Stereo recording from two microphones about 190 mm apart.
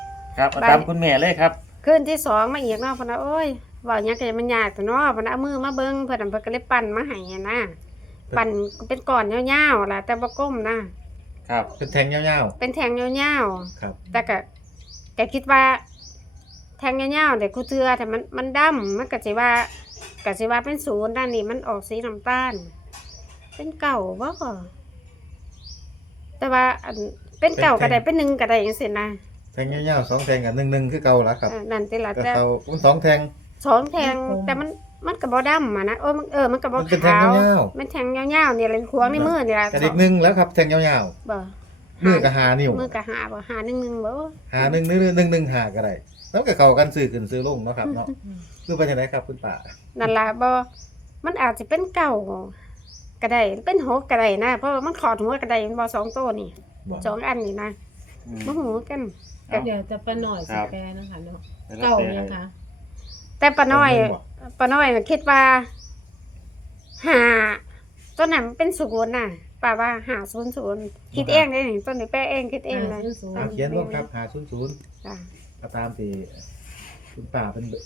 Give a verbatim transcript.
ครับตามคุณแม่เลยครับคืนที่สองมาอีกเนาะพนักโอ้ยว่าอย่างเงี้ยมันยากแต่เนาะพนักมือมาเบิ้งเพื่อนเพื่อนก็เลยปั่นมาให้นะปั่นเป็นก้อนยาวๆล่ะแต่บ่ก้มนะครับเป็นแทงยาวๆเป็นแทงยาวๆครับแต่ก็แกคิดว่าแทงยาวๆแต่กูเทือแต่มันมันดำมันก็สิว่ากะสิว่าเป็นศูนย์ด้านนี้มันออกสีน้ำตาลเป็นเก่าบ่แต่ว่าเป็นเก่าก็ได้เป็นหนึ่งก็ได้จังซี่นะแทงยาวๆสองแทงกับหนึ่งหนึ่งคือเก่าละครับนั่นติล่ะแต่เขาสองแทงสองแทงแต่มันมันก็บ่ดำอ่ะนะเออเออมันก็บ่ขาวมันแทงยาวๆนี่แหละขวางในมือนี่ล่ะกระดิกหนึ่งแล้วครับแทงยาวๆบ่มือก็หานิ้วมือก็หาบ่หาหนึ่งหนึ่งบ่หาหนึ่งหนึ่งหนึ่งหนึ่งหาก็ได้แล้วก็เข้ากันซื้อขึ้นซื้อลงเนาะครับเนาะคือไปจังได๋ครับคุณป้านั่นล่ะบ่มันอาจสิเป็นเก่าก็ได้เป็นหกก็ได้นะเพราะมันขอดหัวก็ได้มันบ่สองตัวนี่สองอันนี่นะบ่ฮู้กันก็เดี๋ยวจะป้าน้อยสิแปลนะคะเนาะเก่ายังคะแต่ป้าน้อยป้าน้อยคิดว่าหาต้นนั้นเป็นศูนย์น่ะป้าว่าหาศูนย์ศูนย์คิดเองได้นี่ต้นนี้แปลเองคิดเองเลยเขียนลงครับหาศูนย์ศูนย์จ้ะตามที่คุณป้าเป็น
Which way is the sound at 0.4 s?
15° right (ahead or behind).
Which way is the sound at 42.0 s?
60° right (ahead or behind).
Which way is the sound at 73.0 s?
60° right (ahead or behind).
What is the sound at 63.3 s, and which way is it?
A woman's voice, centre (ahead or behind).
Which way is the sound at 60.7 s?
45° right (ahead or behind).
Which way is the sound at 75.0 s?
Centre (ahead or behind).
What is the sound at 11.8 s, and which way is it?
Speech, 60° right (ahead or behind).